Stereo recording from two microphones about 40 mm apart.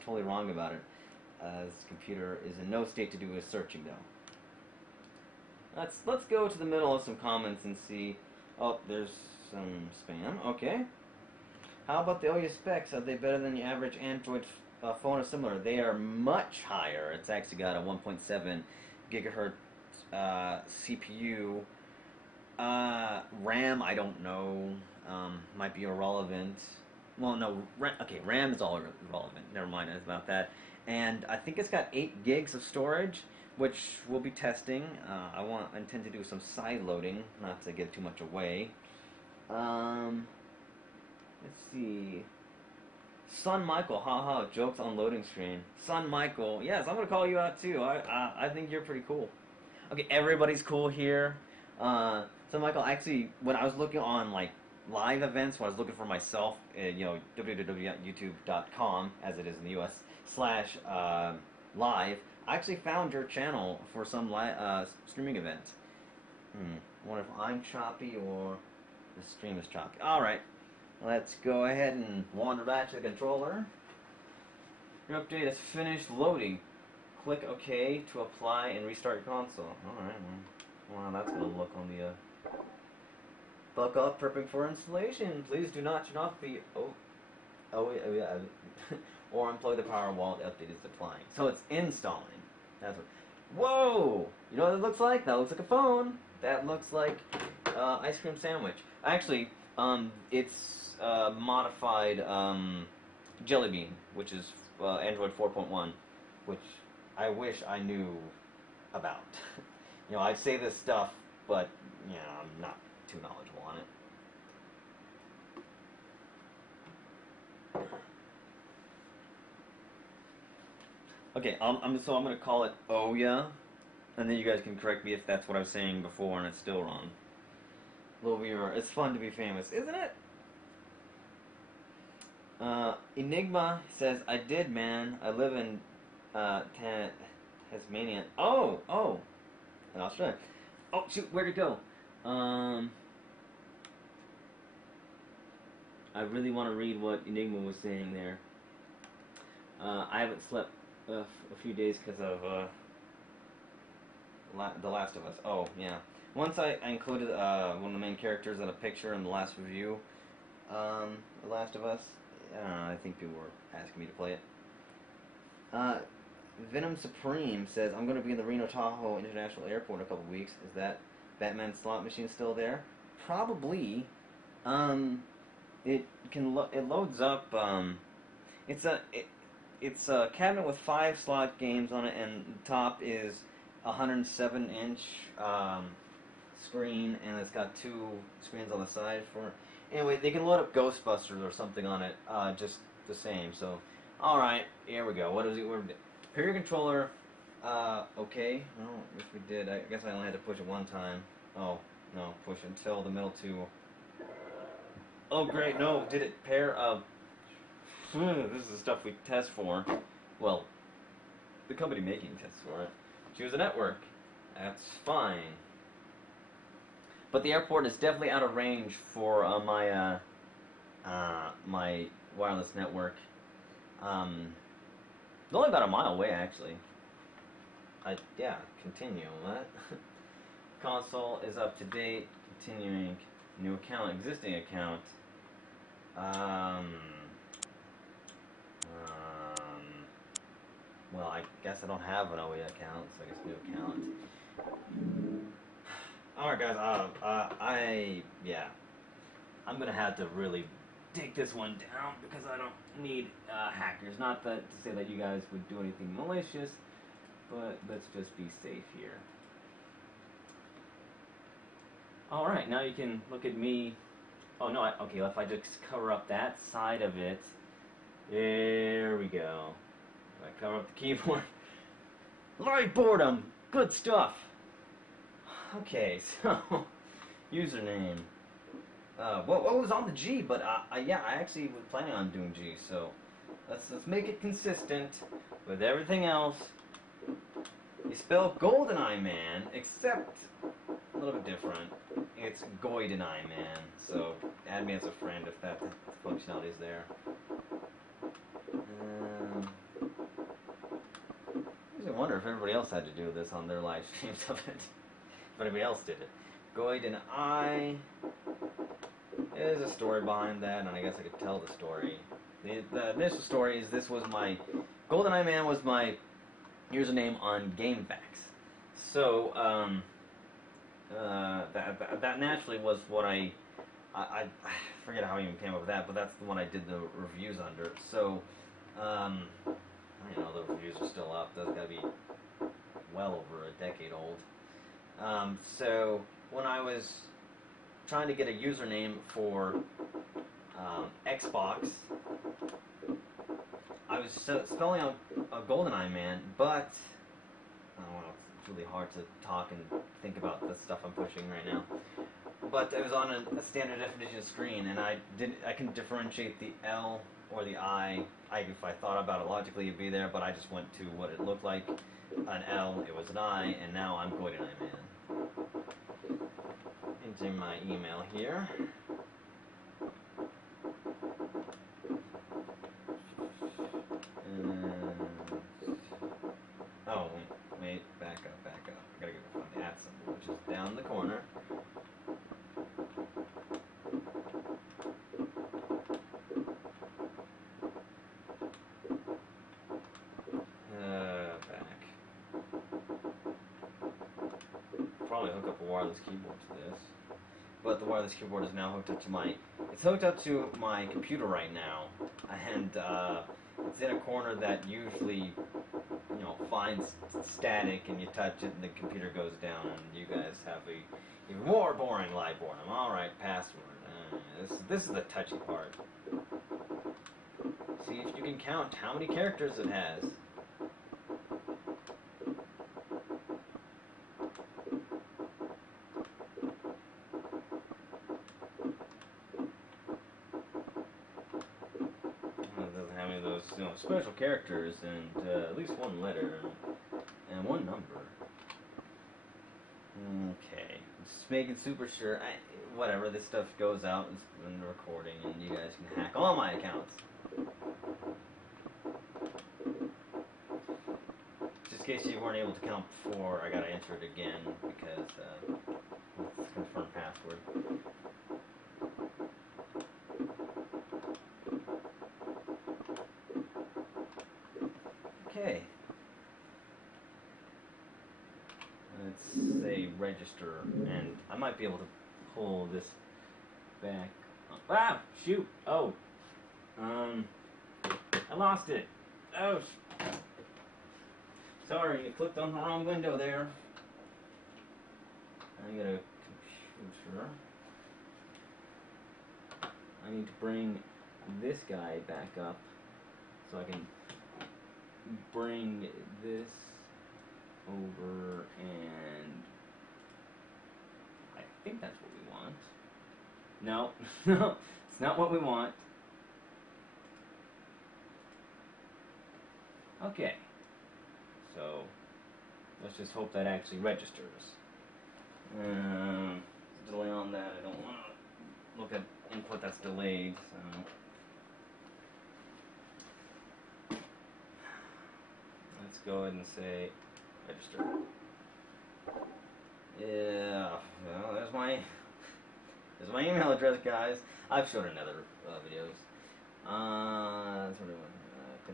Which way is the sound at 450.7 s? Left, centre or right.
Right.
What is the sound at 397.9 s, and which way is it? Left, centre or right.
A man's voice, right.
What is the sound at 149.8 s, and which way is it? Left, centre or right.
Speech, right.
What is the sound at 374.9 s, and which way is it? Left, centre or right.
Music, right.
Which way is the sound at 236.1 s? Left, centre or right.
Right.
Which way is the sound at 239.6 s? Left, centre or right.
Right.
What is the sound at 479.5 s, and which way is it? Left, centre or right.
Door, right.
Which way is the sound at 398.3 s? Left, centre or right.
Right.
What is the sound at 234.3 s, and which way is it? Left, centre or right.
Speech, right.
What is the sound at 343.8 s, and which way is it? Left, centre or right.
Speech, right.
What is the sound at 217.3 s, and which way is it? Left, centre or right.
Speech, right.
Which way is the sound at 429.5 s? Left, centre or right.
Right.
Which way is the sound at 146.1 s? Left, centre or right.
Right.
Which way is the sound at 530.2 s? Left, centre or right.
Right.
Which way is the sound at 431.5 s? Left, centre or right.
Right.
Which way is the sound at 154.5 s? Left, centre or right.
Right.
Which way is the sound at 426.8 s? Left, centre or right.
Right.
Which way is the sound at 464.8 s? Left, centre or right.
Right.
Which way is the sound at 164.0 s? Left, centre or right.
Right.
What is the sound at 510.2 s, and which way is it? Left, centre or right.
Speech, right.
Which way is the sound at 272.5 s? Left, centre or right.
Right.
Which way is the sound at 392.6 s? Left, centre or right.
Right.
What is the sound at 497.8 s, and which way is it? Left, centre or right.
Speech, right.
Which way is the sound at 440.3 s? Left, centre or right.
Right.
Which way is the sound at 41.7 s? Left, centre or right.
Right.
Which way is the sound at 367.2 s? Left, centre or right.
Right.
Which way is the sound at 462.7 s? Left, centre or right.
Right.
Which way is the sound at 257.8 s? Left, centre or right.
Right.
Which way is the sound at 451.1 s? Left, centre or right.
Right.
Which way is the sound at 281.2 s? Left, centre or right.
Right.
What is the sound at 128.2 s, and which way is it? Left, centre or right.
Speech, right.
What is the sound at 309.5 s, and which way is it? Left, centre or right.
Speech, right.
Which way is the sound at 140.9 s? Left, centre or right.
Right.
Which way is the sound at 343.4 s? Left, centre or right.
Right.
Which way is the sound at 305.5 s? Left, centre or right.
Right.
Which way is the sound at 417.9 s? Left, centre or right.
Right.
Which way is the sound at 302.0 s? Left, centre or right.
Right.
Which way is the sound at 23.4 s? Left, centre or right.
Right.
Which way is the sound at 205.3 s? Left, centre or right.
Right.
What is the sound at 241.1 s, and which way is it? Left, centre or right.
A man's voice, right.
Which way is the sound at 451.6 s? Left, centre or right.
Right.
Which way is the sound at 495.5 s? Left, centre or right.
Right.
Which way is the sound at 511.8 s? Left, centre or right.
Right.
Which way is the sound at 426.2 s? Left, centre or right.
Right.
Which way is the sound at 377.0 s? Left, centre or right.
Right.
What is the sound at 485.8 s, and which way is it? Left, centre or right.
Speech, right.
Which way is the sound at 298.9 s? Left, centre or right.
Right.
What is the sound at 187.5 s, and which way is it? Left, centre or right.
Speech, right.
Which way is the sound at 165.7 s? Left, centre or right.
Right.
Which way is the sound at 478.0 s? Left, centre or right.
Right.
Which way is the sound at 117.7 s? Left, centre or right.
Right.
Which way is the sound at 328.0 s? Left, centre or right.
Right.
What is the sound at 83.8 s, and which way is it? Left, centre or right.
Speech, right.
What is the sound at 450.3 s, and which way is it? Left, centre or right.
Heart murmur, right.